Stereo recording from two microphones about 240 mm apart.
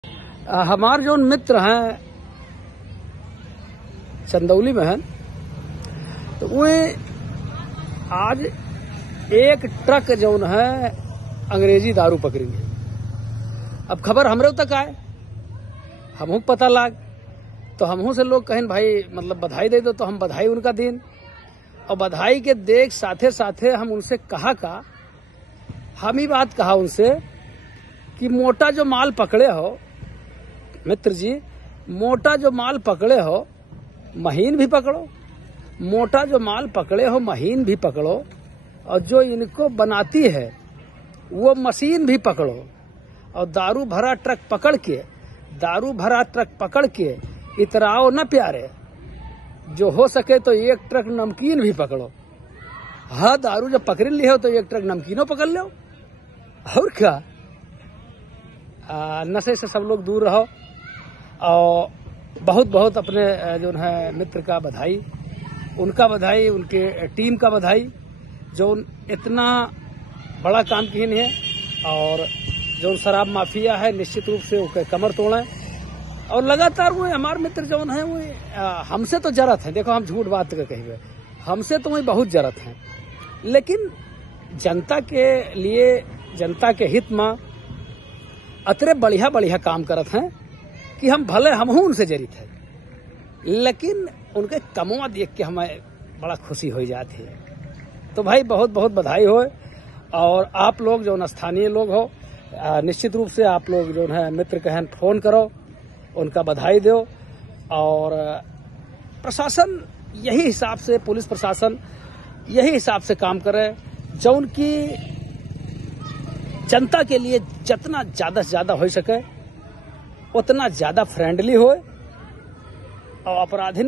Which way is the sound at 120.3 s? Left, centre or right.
Centre.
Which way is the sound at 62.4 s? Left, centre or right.
Centre.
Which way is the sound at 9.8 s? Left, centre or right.
Centre.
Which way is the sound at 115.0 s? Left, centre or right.
Left.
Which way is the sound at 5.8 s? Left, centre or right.
Centre.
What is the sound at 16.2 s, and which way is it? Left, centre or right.
A man's voice, centre.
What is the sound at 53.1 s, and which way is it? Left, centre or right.
A man's voice, centre.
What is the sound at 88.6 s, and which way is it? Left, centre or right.
A man's voice, centre.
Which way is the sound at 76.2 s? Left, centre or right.
Centre.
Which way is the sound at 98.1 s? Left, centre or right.
Centre.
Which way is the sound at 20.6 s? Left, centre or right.
Centre.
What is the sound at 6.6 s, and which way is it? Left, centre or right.
A man's voice, centre.